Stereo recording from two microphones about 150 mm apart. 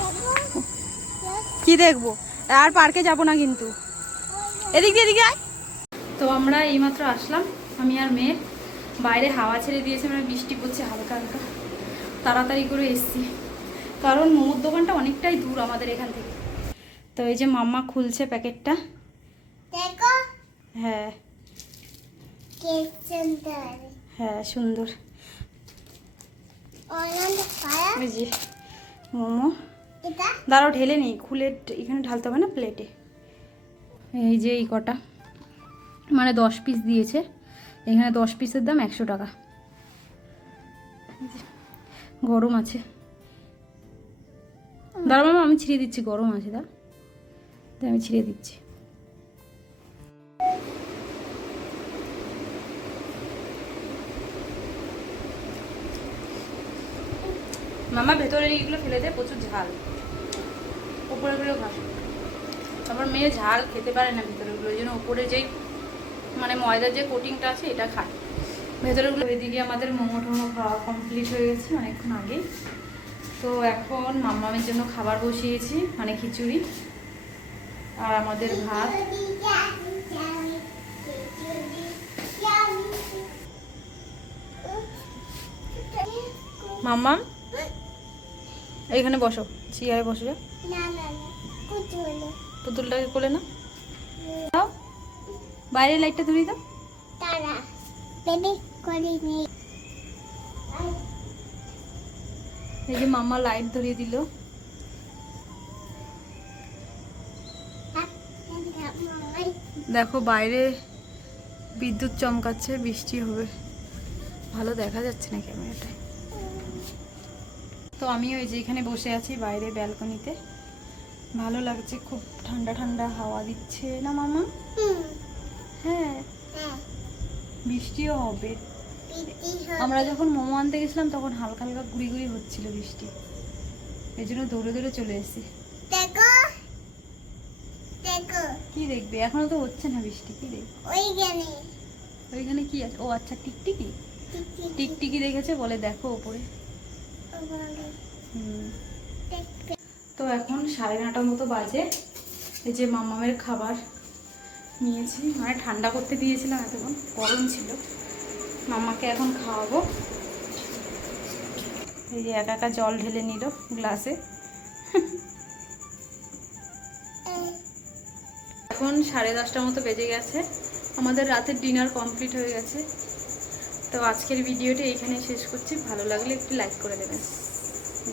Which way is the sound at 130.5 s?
Centre (ahead or behind).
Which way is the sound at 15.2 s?
10° right (ahead or behind).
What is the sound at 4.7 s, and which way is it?
A woman's voice, 5° right (ahead or behind).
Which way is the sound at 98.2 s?
5° right (ahead or behind).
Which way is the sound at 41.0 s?
5° left (ahead or behind).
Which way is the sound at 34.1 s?
Centre (ahead or behind).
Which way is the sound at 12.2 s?
10° right (ahead or behind).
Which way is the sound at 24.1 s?
10° right (ahead or behind).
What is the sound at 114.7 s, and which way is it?
Speech, 5° right (ahead or behind).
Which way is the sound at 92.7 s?
Centre (ahead or behind).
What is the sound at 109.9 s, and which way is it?
Speech, 5° right (ahead or behind).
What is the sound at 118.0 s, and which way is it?
A woman's voice, 5° right (ahead or behind).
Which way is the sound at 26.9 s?
30° right (ahead or behind).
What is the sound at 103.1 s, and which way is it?
Speech, centre (ahead or behind).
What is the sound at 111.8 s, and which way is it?
Speech, centre (ahead or behind).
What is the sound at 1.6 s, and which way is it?
Speech, 15° right (ahead or behind).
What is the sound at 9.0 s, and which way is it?
Speech, 10° right (ahead or behind).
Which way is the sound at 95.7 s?
5° left (ahead or behind).